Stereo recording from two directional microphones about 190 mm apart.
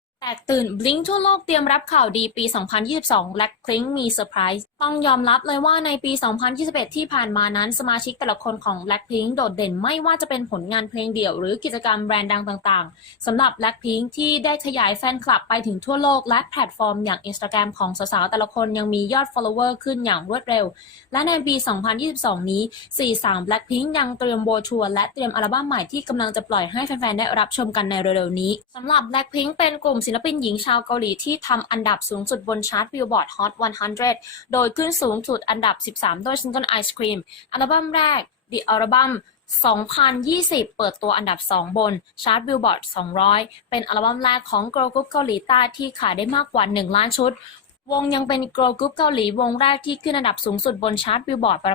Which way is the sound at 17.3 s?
25° left (ahead or behind).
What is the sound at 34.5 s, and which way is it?
A woman's voice, 15° left (ahead or behind).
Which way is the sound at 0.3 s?
20° left (ahead or behind).